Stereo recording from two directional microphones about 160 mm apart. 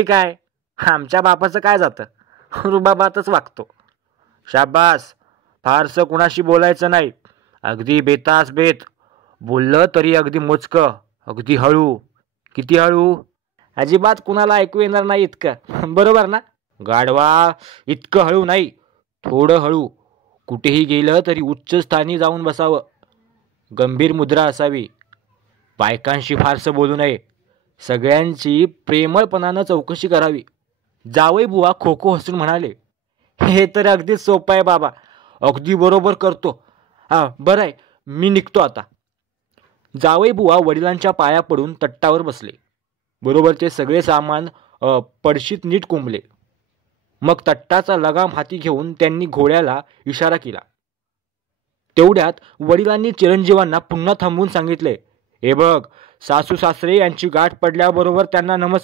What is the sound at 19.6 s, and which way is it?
Speech, 30° right (ahead or behind).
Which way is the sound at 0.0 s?
20° right (ahead or behind).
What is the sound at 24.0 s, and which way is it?
Speech, 30° right (ahead or behind).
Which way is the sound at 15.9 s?
35° right (ahead or behind).